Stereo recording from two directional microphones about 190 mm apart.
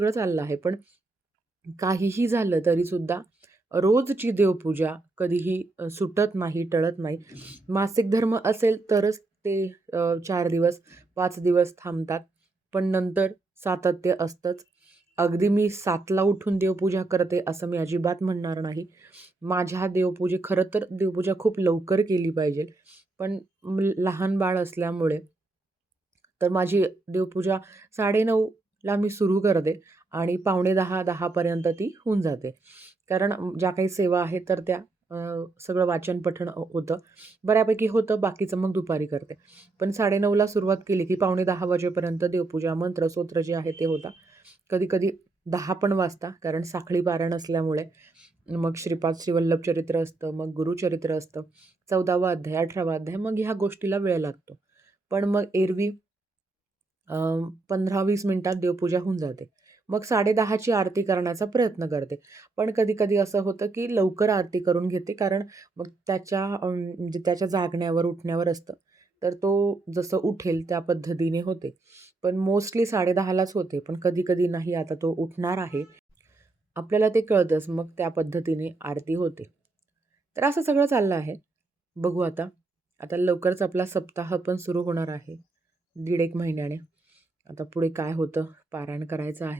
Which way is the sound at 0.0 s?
15° right (ahead or behind).